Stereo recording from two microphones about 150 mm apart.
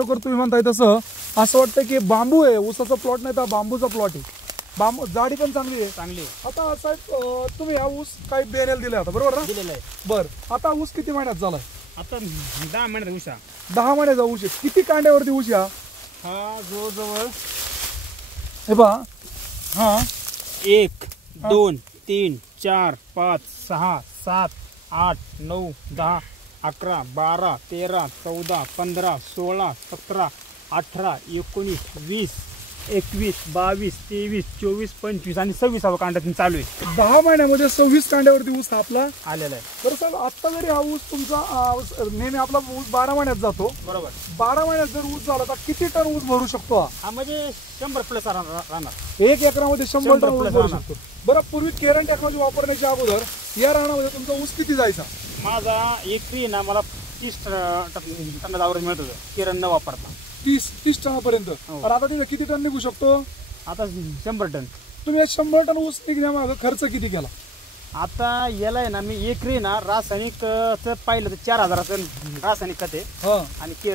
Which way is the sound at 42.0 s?
15° left (ahead or behind).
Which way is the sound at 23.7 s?
40° right (ahead or behind).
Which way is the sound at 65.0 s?
35° left (ahead or behind).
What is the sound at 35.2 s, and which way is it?
Speech, 20° left (ahead or behind).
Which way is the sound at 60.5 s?
35° left (ahead or behind).